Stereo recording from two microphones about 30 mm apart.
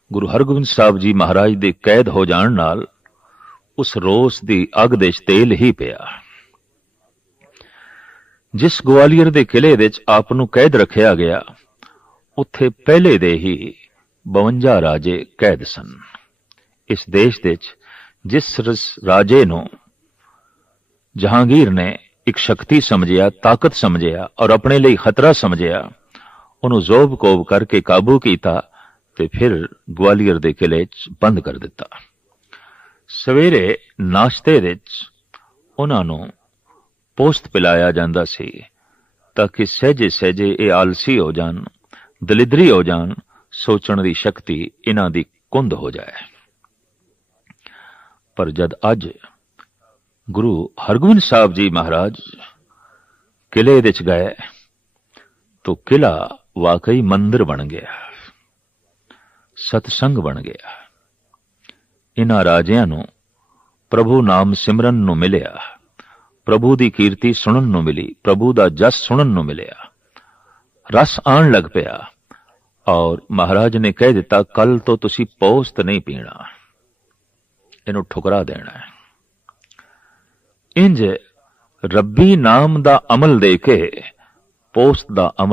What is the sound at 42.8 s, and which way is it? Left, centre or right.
Speech, left.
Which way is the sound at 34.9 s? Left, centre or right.
Left.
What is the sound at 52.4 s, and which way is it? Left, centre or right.
Whispering, left.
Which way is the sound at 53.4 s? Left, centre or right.
Left.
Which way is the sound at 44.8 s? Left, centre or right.
Left.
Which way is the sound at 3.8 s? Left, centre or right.
Left.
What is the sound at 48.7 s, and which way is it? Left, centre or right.
Speech, left.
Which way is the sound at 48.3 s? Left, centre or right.
Left.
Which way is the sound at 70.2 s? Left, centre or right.
Left.